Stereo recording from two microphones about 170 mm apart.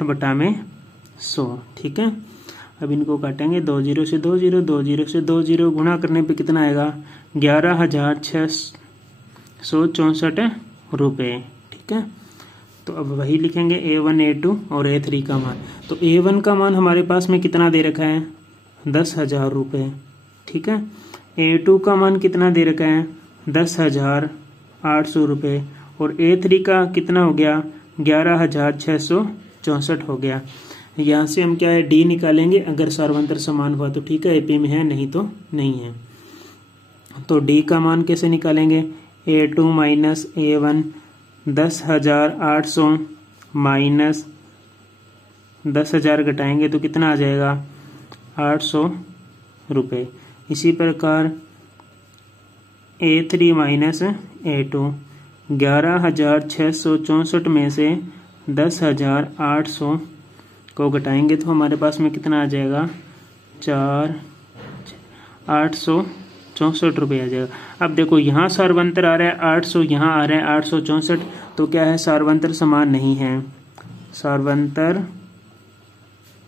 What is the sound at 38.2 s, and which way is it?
Speech, 25° left (ahead or behind).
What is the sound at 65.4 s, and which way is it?
A man's voice, 5° left (ahead or behind).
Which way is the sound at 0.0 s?
10° left (ahead or behind).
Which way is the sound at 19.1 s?
20° left (ahead or behind).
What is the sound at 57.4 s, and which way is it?
A man's voice, 15° left (ahead or behind).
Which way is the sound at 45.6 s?
15° left (ahead or behind).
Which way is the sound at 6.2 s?
25° left (ahead or behind).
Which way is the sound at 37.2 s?
25° left (ahead or behind).